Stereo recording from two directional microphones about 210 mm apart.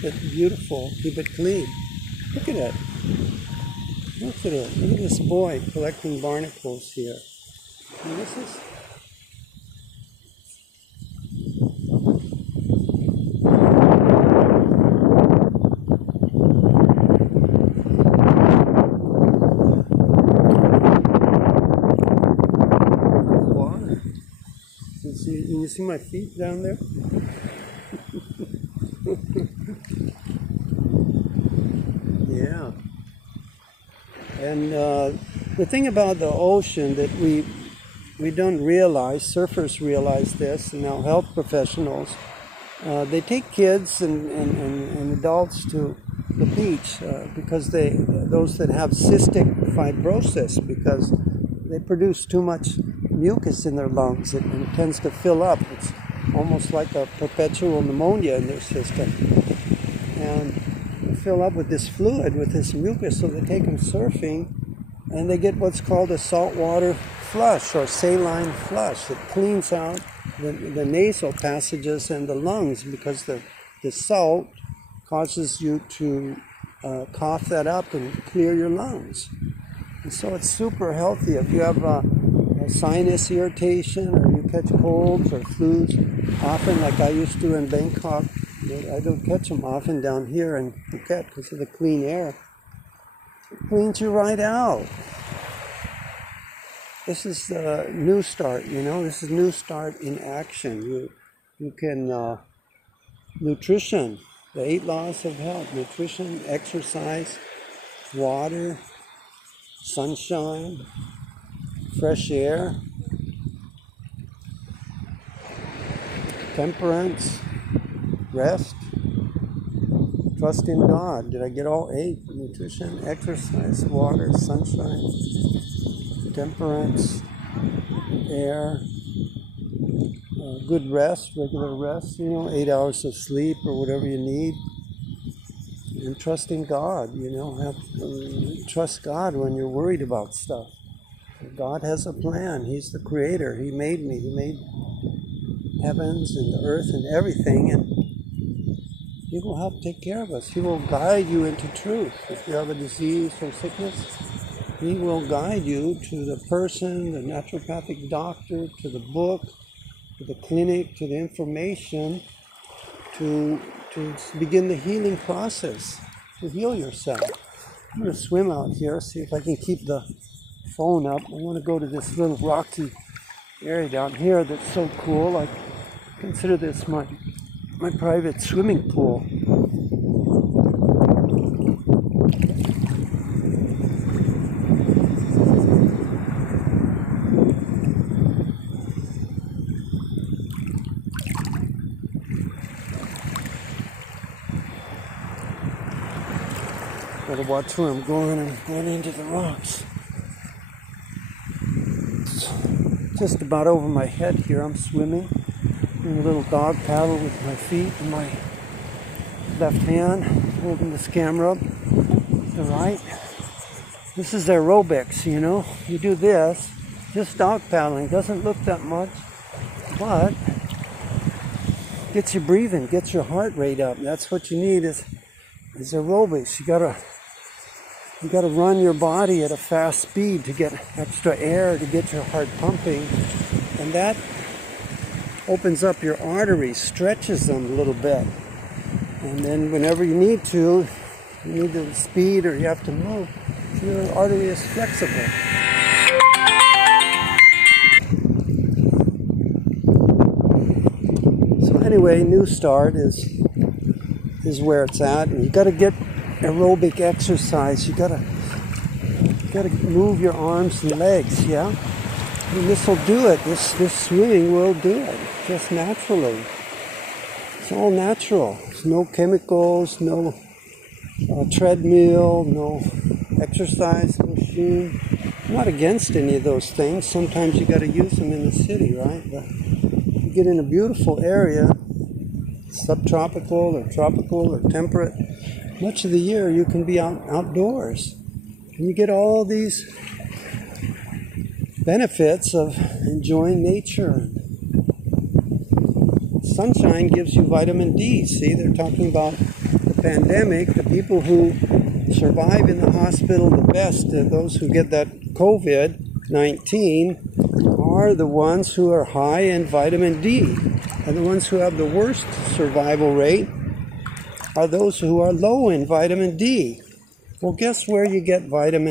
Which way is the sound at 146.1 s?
20° right (ahead or behind).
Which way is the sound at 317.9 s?
10° right (ahead or behind).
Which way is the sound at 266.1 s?
20° right (ahead or behind).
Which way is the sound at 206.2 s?
10° right (ahead or behind).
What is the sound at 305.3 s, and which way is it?
Speech, 5° right (ahead or behind).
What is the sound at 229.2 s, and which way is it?
Speech, centre (ahead or behind).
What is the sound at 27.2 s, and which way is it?
Boat, 50° left (ahead or behind).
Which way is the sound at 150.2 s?
20° right (ahead or behind).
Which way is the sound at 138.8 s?
Centre (ahead or behind).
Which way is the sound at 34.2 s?
45° left (ahead or behind).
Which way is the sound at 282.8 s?
5° right (ahead or behind).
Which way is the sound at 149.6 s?
Centre (ahead or behind).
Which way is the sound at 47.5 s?
5° right (ahead or behind).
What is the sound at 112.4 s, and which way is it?
Speech, 5° left (ahead or behind).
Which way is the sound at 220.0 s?
5° right (ahead or behind).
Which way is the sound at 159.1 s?
15° right (ahead or behind).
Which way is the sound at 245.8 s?
45° left (ahead or behind).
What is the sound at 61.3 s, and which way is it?
Speech, centre (ahead or behind).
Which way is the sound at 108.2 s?
Centre (ahead or behind).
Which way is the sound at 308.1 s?
10° right (ahead or behind).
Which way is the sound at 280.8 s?
5° right (ahead or behind).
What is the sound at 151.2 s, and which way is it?
Speech, 40° left (ahead or behind).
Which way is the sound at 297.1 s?
5° right (ahead or behind).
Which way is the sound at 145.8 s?
5° right (ahead or behind).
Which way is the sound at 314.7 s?
5° right (ahead or behind).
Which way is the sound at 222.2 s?
5° right (ahead or behind).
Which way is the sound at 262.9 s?
Centre (ahead or behind).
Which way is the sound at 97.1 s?
Centre (ahead or behind).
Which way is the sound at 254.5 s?
5° right (ahead or behind).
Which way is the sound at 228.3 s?
15° right (ahead or behind).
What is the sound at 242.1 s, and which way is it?
Speech, 5° right (ahead or behind).